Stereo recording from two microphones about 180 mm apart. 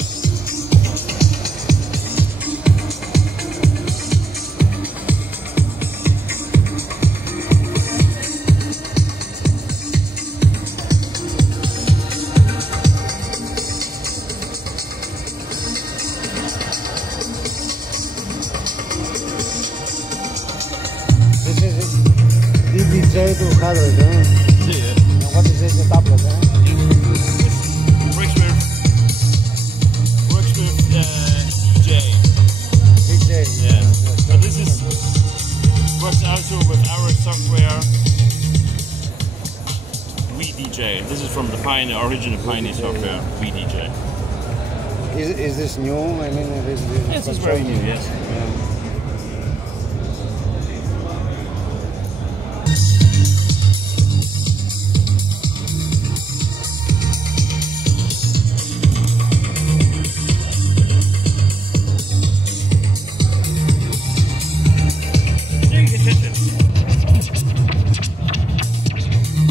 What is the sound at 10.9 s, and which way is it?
Music, 25° right (ahead or behind).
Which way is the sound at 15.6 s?
55° right (ahead or behind).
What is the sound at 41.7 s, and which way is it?
Vehicle, 35° right (ahead or behind).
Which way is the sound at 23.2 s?
15° right (ahead or behind).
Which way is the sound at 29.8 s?
30° right (ahead or behind).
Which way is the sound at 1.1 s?
20° right (ahead or behind).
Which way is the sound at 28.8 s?
60° right (ahead or behind).